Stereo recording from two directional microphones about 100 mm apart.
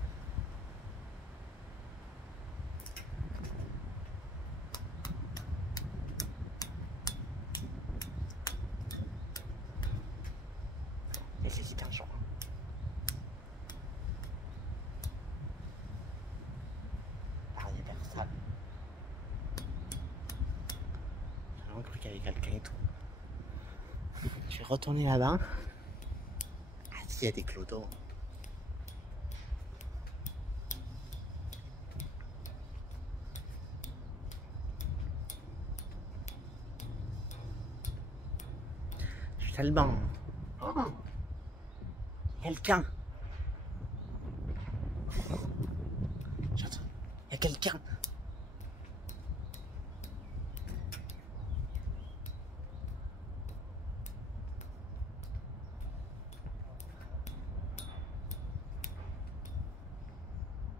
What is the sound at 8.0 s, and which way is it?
Tick-tock, 40° left (ahead or behind).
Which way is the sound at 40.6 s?
15° right (ahead or behind).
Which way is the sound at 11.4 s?
35° right (ahead or behind).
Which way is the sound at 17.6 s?
45° right (ahead or behind).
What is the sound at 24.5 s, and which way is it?
Speech, 65° right (ahead or behind).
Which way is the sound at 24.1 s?
45° right (ahead or behind).